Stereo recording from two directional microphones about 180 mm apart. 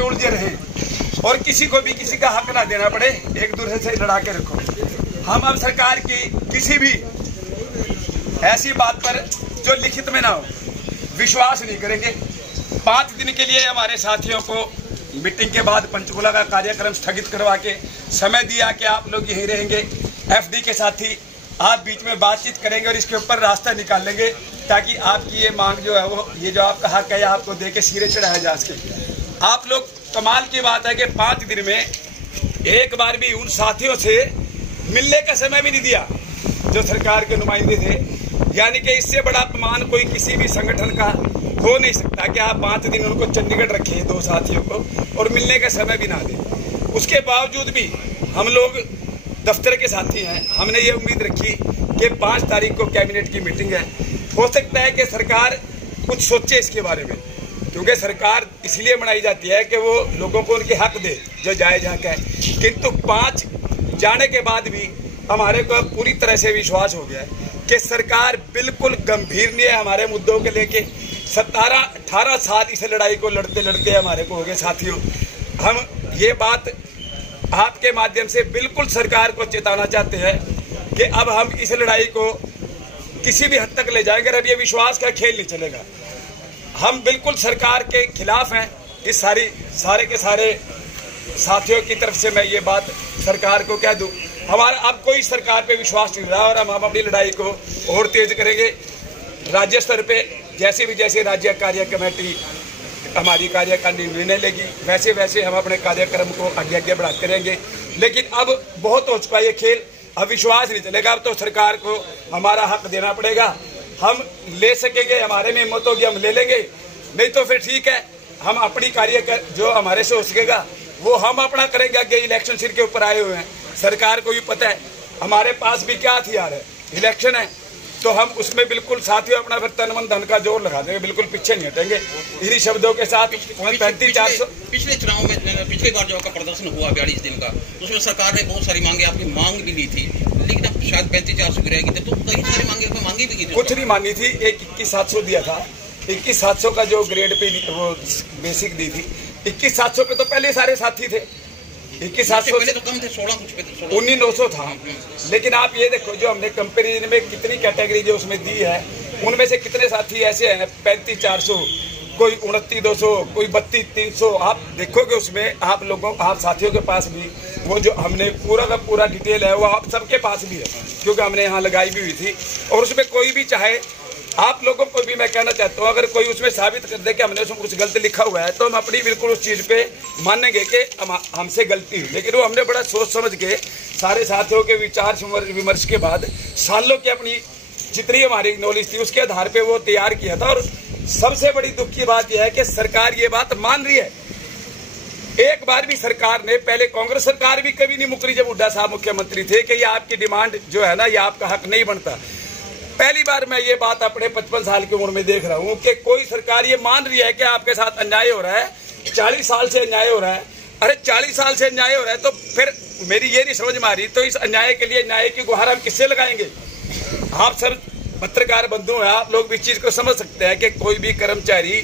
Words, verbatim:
उलझे रहे और किसी को भी किसी का हक ना देना पड़े, एक दूसरे से लड़ा के रखो। हम अब सरकार की किसी भी ऐसी बात पर जो लिखित में ना हो विश्वास नहीं करेंगे। पाँच दिन के लिए हमारे साथियों को मीटिंग के बाद पंचकूला का कार्यक्रम स्थगित करवा के समय दिया कि आप लोग यहीं रहेंगे। एफडी के साथी आप बीच में बातचीत करेंगे और इसके ऊपर रास्ता निकाल लेंगे ताकि आपकी ये मांग जो है वो ये जो आपका हक है आपको दे के सिरे चढ़ाया जा सके। आप लोग कमाल की बात है कि पाँच दिन में एक बार भी उन साथियों से मिलने का समय भी नहीं दिया जो सरकार के नुमाइंदे थे। यानी कि इससे बड़ा अपमान कोई किसी भी संगठन का हो नहीं सकता कि आप पाँच दिन उनको चंडीगढ़ रखे दो साथियों को और मिलने का समय भी ना दें। उसके बावजूद भी हम लोग दफ्तर के साथी हैं, हमने ये उम्मीद रखी कि पाँच तारीख को कैबिनेट की मीटिंग है, हो सकता है कि सरकार कुछ सोचे इसके बारे में, क्योंकि सरकार इसलिए बनाई जाती है कि वो लोगों को उनके हक दे जो जायज हक है। किंतु पाँच जाने के बाद भी हमारे को पूरी तरह से विश्वास हो गया है कि सरकार बिल्कुल गंभीर नहीं है हमारे मुद्दों के लेके। सतारह अठारह साल इस लड़ाई को लड़ते लड़ते हमारे को हो गए साथियों। हम ये बात आपके माध्यम से बिल्कुल सरकार को चेताना चाहते हैं कि अब हम इस लड़ाई को किसी भी हद तक ले जाएंगे। अब ये विश्वास का खेल नहीं चलेगा। हम बिल्कुल सरकार के खिलाफ हैं। इस सारी सारे के सारे साथियों की तरफ से मैं ये बात सरकार को कह दूं, हमारा अब कोई सरकार पे विश्वास नहीं रहा और हम हम अपनी लड़ाई को और तेज करेंगे। राज्य स्तर पे जैसे भी जैसे राज्य कार्य कमेटी हमारी कार्यकारिणी निर्णय लेगी वैसे वैसे हम अपने कार्यक्रम को आगे आगे बढ़ाते रहेंगे। लेकिन अब बहुत हो चुका ये खेल, अब विश्वास नहीं चलेगा। अब तो सरकार को हमारा हक देना पड़ेगा। हम ले सकेंगे, हमारे में हिम्मत होगी हम ले लेंगे, नहीं तो फिर ठीक है हम अपनी कार्य कर, जो हमारे से हो सकेगा वो हम अपना करेंगे। आगे इलेक्शन सिर के ऊपर आए हुए हैं, सरकार को भी पता है हमारे पास भी क्या हथियार है, इलेक्शन है, तो हम उसमें बिल्कुल साथियों अपना फिर तन मन धन का जोर लगा देंगे, बिल्कुल पीछे नहीं हटेंगे। इन्हीं शब्दों के साथ पैंतीस चार सौ पिछले चुनाव में पिछली बार जो आपका प्रदर्शन हुआ बयालीस दिन का, उसमें सरकार ने बहुत सारी मांगे आपकी मांग भी ली थी, लेकिन अब शायद पैंतीस चार सौ गिरेगी तो कई सारी मांगे मांगी भी की कुछ नहीं मानी थी। एक इक्कीस सात सौ दिया था, इक्कीस सात सौ का जो ग्रेड पे वो बेसिक दी थी, इक्कीस सात सौ पे तो पहले सारे साथी थे। इक्कीस सात सौ तो कम थे, सोलह कुछ पे उन्नीस नौ सौ था। लेकिन आप ये देखो जो हमने कंपेरिजन में कितनी कैटेगरी जो उसमें दी है उनमें से कितने साथी ऐसे हैं पैंतीस चार सौ, कोई उनतीस दो सौ, कोई बत्तीस तीन सौ। आप देखोगे उसमें आप लोगों आप साथियों के पास भी वो जो हमने पूरा का पूरा डिटेल है वो आप सबके पास भी है, क्योंकि हमने यहाँ लगाई भी हुई थी। और उसमें कोई भी चाहे आप लोगों को भी मैं कहना चाहता हूँ अगर कोई उसमें साबित कर दे कि हमने उसमें कुछ गलत लिखा हुआ है तो हम अपनी बिल्कुल उस चीज़ पे मानेंगे कि हम हमसे गलती हुई। लेकिन वो हमने बड़ा सोच समझ के सारे साथियों के विचार विमर्श के बाद सालों की अपनी जितनी हमारी नॉलेज थी उसके आधार पे वो तैयार किया था। और सबसे बड़ी दुख की बात यह है कि सरकार ये बात मान रही है। एक बार भी सरकार ने, पहले कांग्रेस सरकार भी कभी नहीं मुकरी जब हुड्डा साहब मुख्यमंत्री थे कि ये आपकी डिमांड जो है ना ये आपका हक नहीं बनता। पहली बार मैं ये बात अपने पचपन साल की उम्र में देख रहा हूँ कि कोई सरकार ये मान रही है कि आपके साथ अन्याय हो रहा है, चालीस साल से अन्याय हो रहा है। अरे चालीस साल से अन्याय हो रहा है तो फिर मेरी ये नहीं समझ में आ रही तो इस अन्याय के लिए न्याय की गुहार हम किससे लगाएंगे? आप सब पत्रकार बंधु हैं, आप लोग भी इस चीज को समझ सकते हैं कि कोई भी कर्मचारी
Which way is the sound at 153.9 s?
10° left (ahead or behind).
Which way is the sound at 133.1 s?
15° left (ahead or behind).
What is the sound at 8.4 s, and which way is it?
A man's voice, 10° left (ahead or behind).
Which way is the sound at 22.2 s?
10° left (ahead or behind).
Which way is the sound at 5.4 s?
15° left (ahead or behind).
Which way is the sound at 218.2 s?
10° left (ahead or behind).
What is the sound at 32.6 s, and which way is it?
A man's voice, 30° left (ahead or behind).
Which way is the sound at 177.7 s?
10° left (ahead or behind).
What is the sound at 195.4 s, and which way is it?
Speech, 10° left (ahead or behind).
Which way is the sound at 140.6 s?
55° left (ahead or behind).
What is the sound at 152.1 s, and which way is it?
Speech, 10° left (ahead or behind).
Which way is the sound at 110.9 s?
10° left (ahead or behind).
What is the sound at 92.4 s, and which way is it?
A man's voice, 25° left (ahead or behind).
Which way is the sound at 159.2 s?
10° left (ahead or behind).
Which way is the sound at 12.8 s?
Centre (ahead or behind).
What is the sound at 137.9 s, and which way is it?
Speech, 45° left (ahead or behind).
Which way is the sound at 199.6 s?
10° left (ahead or behind).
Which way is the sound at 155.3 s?
10° left (ahead or behind).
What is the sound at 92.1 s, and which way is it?
A man's voice, 15° left (ahead or behind).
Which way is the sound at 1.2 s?
15° left (ahead or behind).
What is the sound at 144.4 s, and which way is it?
Speech, 15° left (ahead or behind).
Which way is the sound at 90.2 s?
30° left (ahead or behind).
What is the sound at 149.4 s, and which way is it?
Speech, 10° left (ahead or behind).